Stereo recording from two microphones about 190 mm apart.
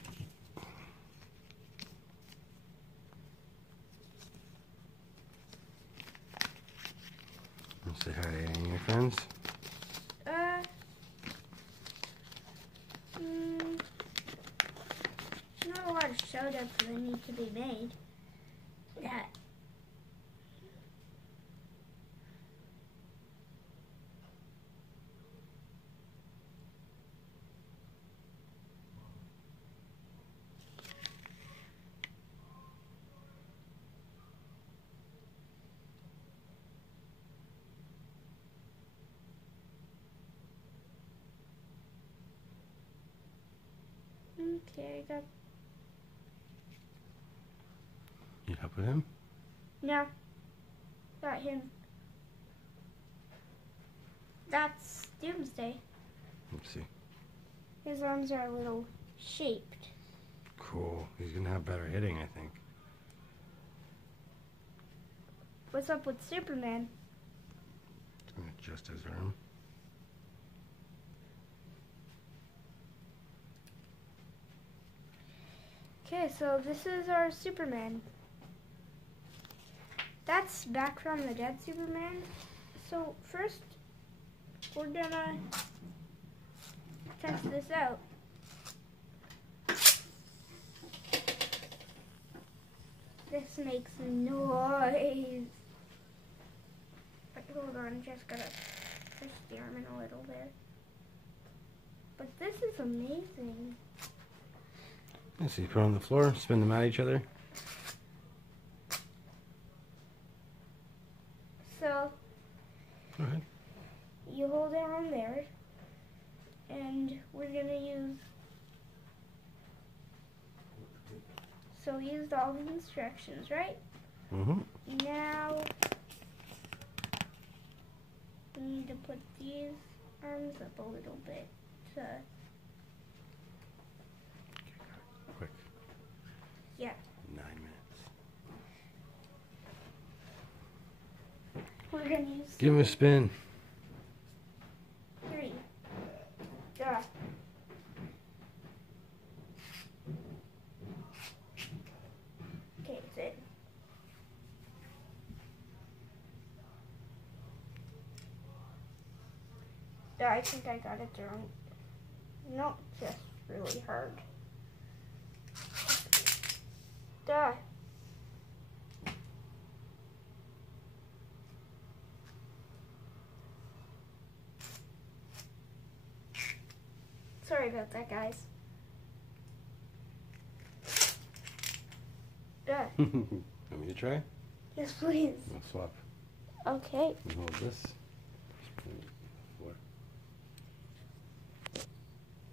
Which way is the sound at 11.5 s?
20° right (ahead or behind).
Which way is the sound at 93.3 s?
5° right (ahead or behind).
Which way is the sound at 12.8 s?
20° right (ahead or behind).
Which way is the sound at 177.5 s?
10° left (ahead or behind).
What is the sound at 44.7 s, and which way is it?
Speech, 5° right (ahead or behind).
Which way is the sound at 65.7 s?
5° right (ahead or behind).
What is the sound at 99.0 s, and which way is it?
Speech, 10° right (ahead or behind).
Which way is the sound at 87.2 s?
5° right (ahead or behind).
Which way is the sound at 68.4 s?
Centre (ahead or behind).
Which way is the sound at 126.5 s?
40° right (ahead or behind).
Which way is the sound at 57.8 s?
20° right (ahead or behind).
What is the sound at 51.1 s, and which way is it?
A woman's voice, 10° right (ahead or behind).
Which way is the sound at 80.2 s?
Centre (ahead or behind).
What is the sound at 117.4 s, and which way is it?
Female singing, 10° right (ahead or behind).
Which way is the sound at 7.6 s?
Centre (ahead or behind).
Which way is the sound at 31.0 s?
35° right (ahead or behind).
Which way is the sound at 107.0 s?
5° right (ahead or behind).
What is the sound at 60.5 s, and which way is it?
Speech, 5° right (ahead or behind).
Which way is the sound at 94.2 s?
5° right (ahead or behind).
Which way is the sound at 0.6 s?
15° right (ahead or behind).